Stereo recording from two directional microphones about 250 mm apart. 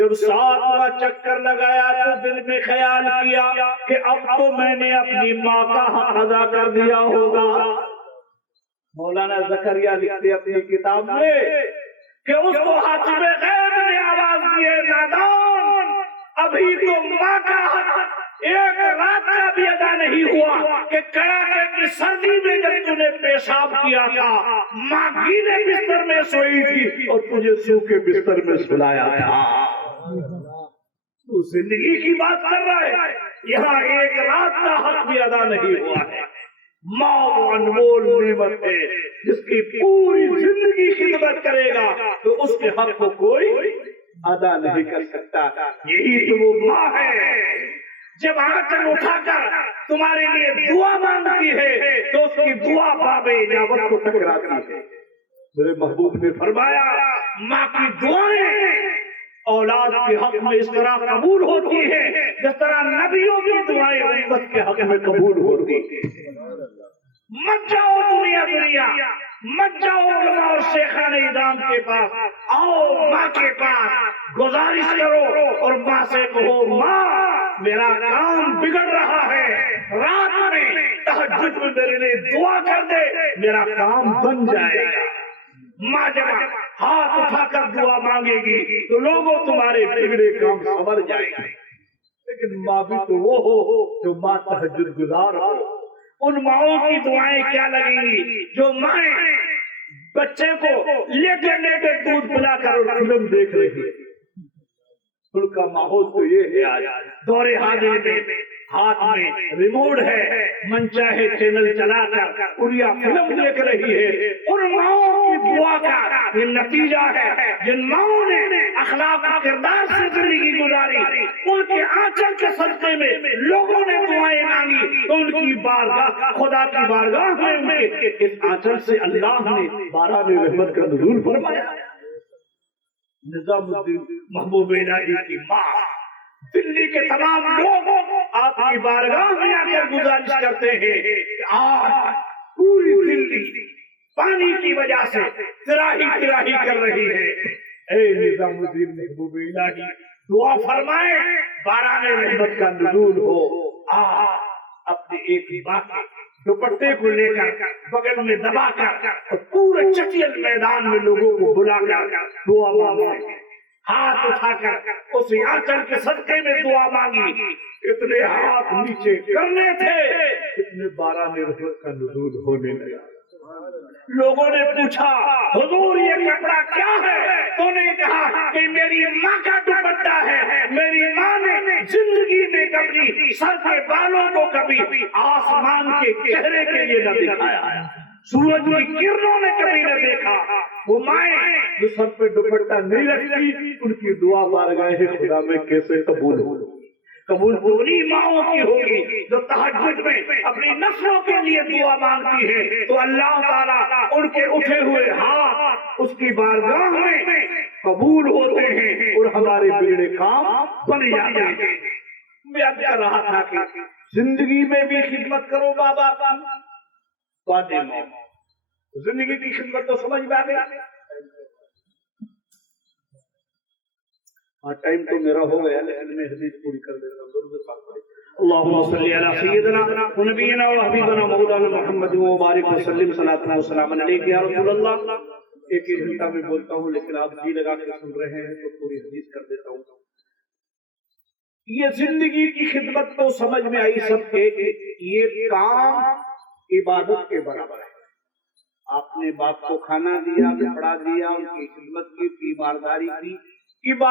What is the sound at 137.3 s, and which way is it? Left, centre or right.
A man's voice, left.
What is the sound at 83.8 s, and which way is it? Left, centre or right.
A man's voice, left.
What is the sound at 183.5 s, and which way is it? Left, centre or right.
A man's voice, left.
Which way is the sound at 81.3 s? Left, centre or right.
Left.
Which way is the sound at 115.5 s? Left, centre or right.
Left.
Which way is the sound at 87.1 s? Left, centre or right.
Left.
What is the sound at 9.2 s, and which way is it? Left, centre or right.
A man's voice, left.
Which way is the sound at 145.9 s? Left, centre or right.
Left.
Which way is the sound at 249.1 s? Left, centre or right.
Left.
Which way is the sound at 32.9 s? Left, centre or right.
Left.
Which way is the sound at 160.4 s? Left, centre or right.
Left.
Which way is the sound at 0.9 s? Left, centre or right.
Left.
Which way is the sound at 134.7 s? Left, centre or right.
Left.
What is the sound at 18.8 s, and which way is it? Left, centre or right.
A man's voice, left.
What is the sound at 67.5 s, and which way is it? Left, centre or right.
A man's voice, left.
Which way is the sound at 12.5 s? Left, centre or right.
Left.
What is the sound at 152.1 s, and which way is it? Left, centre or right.
A man's voice, left.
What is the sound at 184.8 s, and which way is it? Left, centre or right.
A man's voice, left.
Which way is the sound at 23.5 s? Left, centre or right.
Left.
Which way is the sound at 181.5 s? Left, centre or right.
Left.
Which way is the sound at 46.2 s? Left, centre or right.
Left.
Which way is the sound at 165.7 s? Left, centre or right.
Left.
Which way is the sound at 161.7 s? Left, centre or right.
Left.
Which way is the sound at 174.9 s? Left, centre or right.
Left.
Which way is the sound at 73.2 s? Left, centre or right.
Left.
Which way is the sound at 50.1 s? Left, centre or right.
Left.